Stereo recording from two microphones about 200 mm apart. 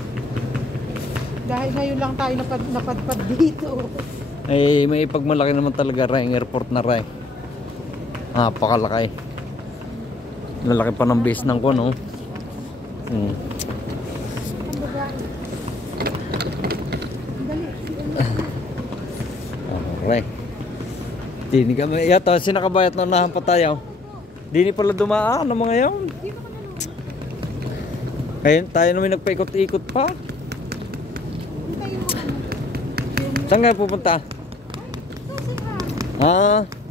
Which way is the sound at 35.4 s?
15° right (ahead or behind).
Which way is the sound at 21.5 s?
30° left (ahead or behind).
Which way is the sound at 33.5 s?
30° left (ahead or behind).